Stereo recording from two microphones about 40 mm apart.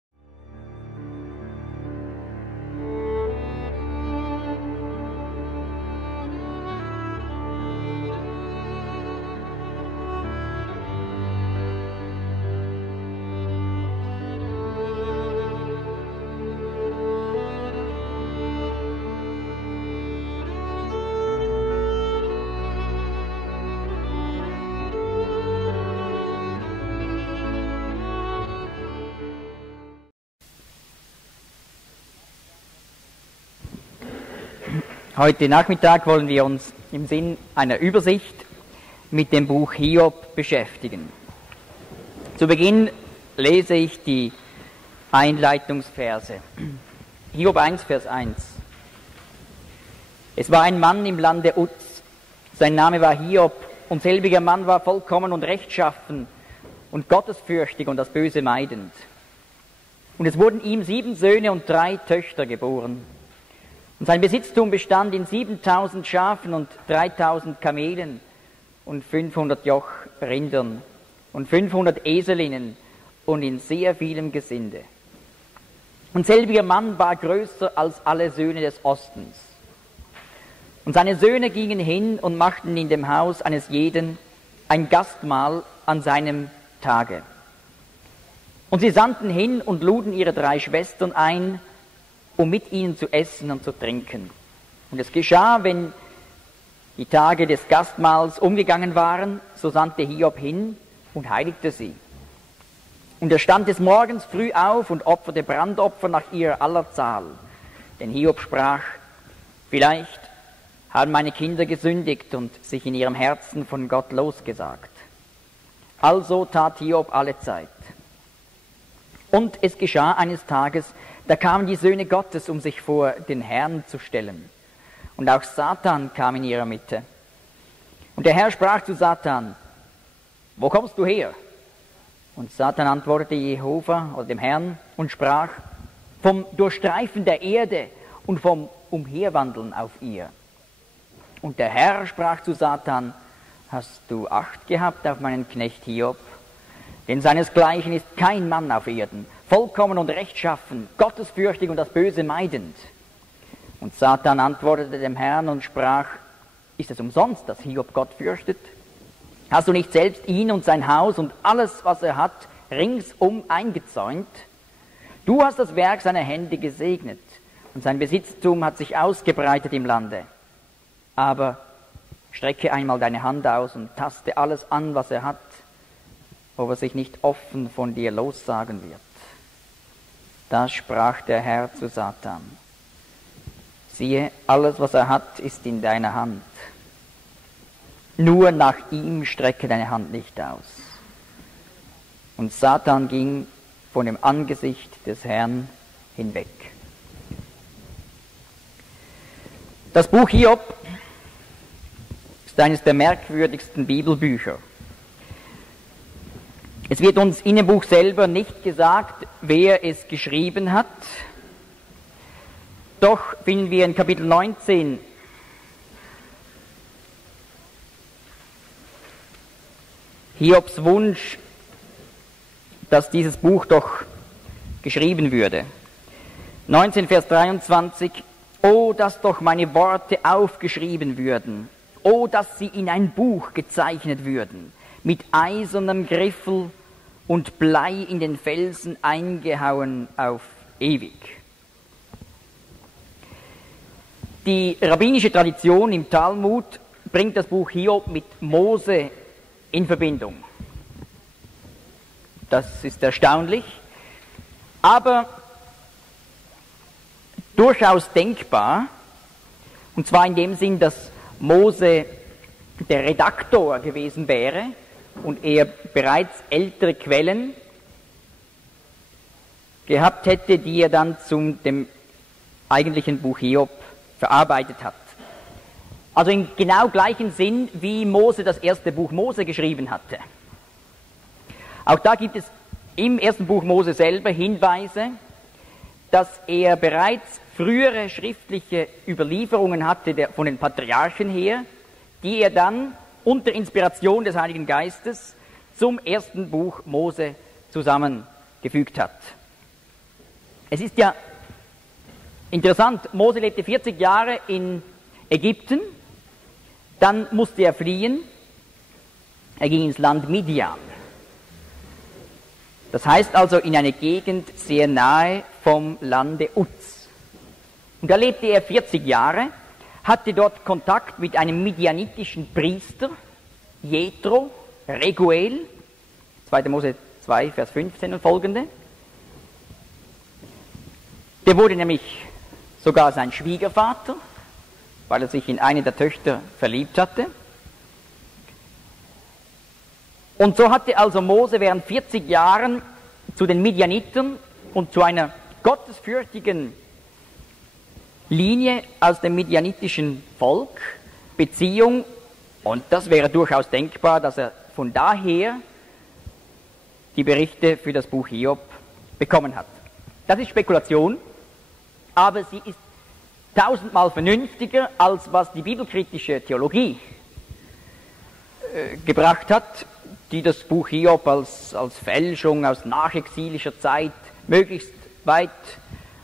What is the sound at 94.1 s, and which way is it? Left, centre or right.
A man's voice, left.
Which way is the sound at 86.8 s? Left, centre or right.
Left.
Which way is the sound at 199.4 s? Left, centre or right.
Centre.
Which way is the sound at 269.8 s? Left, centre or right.
Left.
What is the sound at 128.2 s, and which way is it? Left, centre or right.
Speech, left.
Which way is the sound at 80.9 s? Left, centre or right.
Left.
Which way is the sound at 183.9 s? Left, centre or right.
Left.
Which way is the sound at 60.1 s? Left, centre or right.
Left.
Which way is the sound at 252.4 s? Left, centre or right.
Left.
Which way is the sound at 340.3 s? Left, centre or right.
Left.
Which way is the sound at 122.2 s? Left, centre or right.
Centre.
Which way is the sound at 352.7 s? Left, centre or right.
Centre.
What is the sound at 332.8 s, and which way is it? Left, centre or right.
A man's voice, centre.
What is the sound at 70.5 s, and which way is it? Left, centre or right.
A man's voice, left.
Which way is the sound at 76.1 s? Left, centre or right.
Left.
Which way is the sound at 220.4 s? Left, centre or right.
Left.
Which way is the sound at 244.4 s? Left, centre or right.
Left.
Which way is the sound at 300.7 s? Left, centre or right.
Left.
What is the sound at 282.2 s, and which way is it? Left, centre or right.
A man's voice, left.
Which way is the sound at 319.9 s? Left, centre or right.
Centre.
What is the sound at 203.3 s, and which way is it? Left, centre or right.
Speech, left.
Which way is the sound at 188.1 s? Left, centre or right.
Left.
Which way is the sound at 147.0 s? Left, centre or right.
Left.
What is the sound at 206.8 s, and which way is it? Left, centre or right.
Speech, left.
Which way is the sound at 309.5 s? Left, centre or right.
Left.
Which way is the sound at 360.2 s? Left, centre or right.
Left.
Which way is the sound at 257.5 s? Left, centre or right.
Centre.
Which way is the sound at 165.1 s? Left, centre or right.
Left.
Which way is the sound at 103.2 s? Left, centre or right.
Centre.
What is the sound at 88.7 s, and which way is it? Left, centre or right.
A man's voice, left.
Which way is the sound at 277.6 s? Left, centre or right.
Centre.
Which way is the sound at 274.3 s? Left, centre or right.
Centre.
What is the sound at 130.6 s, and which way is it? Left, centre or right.
A man's voice, left.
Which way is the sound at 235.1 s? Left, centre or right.
Left.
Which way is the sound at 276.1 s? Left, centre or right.
Left.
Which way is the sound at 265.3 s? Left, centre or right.
Left.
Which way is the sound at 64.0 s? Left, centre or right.
Left.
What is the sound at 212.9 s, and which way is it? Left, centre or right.
A man's voice, left.